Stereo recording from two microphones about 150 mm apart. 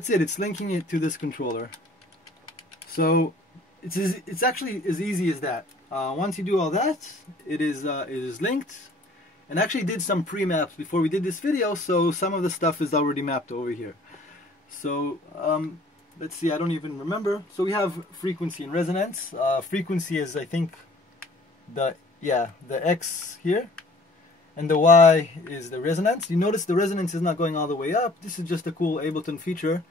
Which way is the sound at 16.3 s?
45° left (ahead or behind).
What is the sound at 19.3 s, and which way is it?
Speech, 65° left (ahead or behind).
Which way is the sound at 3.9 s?
75° left (ahead or behind).